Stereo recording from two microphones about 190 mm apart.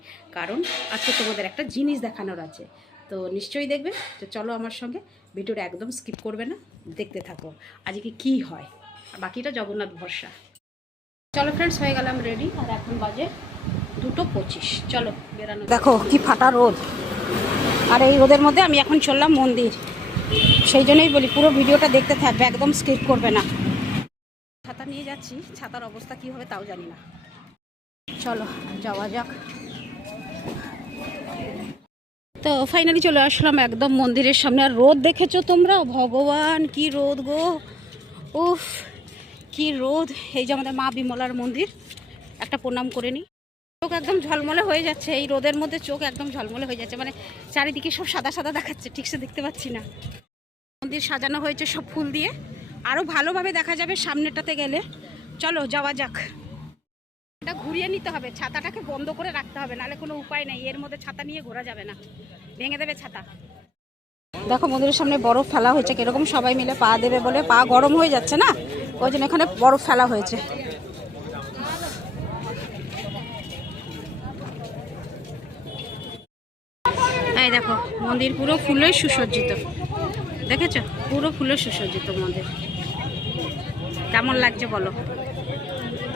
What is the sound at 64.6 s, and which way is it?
Speech, 20° right (ahead or behind).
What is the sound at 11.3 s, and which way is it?
Speech, 5° right (ahead or behind).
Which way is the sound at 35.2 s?
45° right (ahead or behind).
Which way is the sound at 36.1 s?
25° right (ahead or behind).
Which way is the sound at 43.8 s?
5° right (ahead or behind).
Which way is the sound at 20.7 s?
10° right (ahead or behind).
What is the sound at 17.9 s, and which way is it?
Speech, 15° right (ahead or behind).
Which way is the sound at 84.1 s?
5° right (ahead or behind).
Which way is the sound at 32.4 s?
20° right (ahead or behind).